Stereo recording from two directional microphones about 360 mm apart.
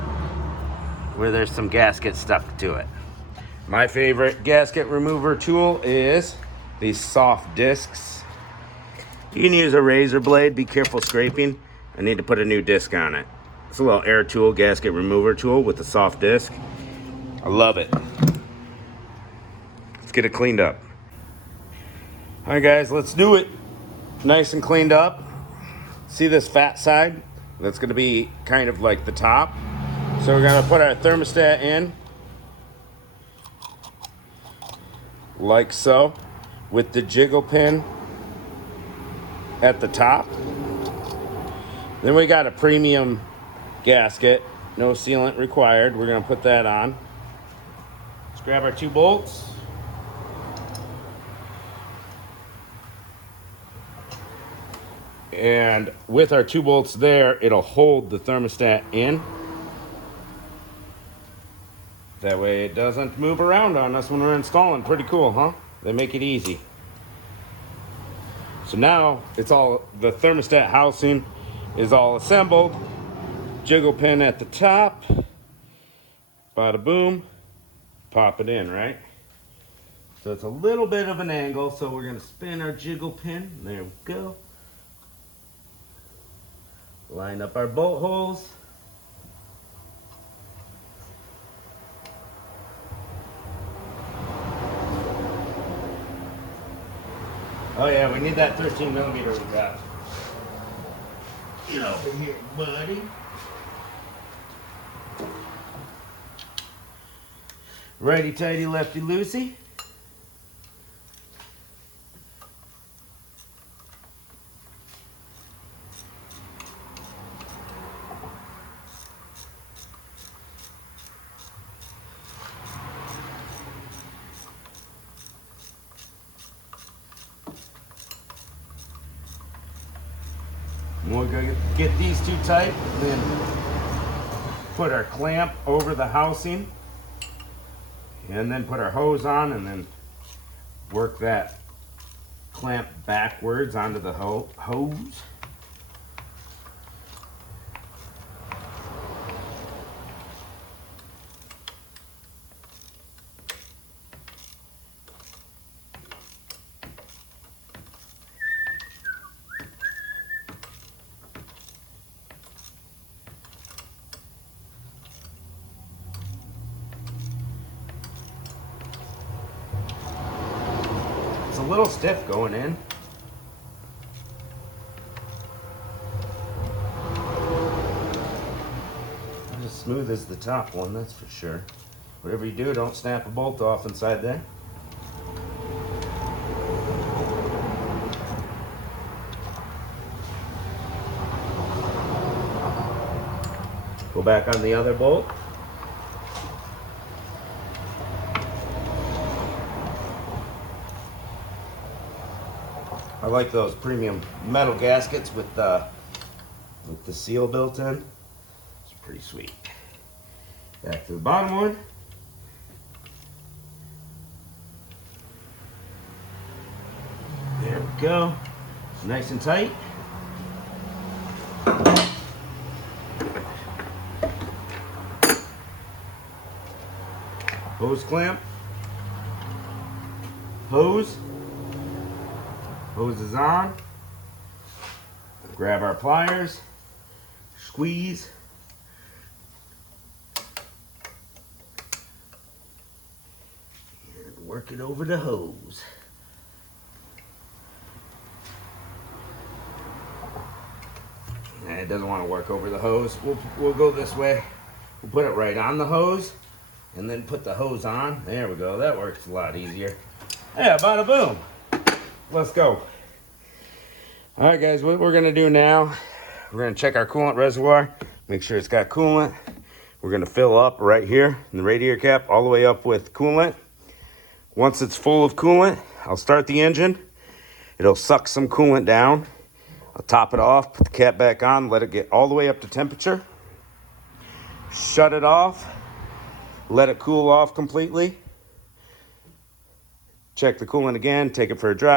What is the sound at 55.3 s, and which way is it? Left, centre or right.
Speech, centre.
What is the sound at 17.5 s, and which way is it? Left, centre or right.
Speech, centre.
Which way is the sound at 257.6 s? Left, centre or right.
Centre.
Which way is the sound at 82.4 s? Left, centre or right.
Centre.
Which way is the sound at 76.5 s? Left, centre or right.
Centre.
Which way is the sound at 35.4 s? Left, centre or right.
Centre.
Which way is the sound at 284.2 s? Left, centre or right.
Centre.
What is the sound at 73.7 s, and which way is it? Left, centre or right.
Speech, centre.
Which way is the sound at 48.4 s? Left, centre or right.
Right.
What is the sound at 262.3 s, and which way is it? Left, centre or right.
Speech, centre.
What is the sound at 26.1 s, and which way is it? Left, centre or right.
Speech, centre.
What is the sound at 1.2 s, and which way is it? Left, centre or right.
Speech, centre.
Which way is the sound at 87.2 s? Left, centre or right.
Centre.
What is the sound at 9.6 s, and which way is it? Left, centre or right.
Speech, centre.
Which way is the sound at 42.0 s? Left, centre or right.
Centre.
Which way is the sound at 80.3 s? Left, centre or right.
Centre.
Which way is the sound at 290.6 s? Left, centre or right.
Centre.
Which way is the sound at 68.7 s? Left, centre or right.
Centre.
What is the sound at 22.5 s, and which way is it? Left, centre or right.
Speech, centre.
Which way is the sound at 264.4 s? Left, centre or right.
Centre.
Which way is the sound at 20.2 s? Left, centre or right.
Centre.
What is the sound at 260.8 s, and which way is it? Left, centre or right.
Speech, centre.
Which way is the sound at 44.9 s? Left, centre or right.
Centre.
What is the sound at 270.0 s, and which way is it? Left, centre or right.
Speech, centre.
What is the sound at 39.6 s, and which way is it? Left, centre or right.
Speech, centre.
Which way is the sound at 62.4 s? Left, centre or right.
Centre.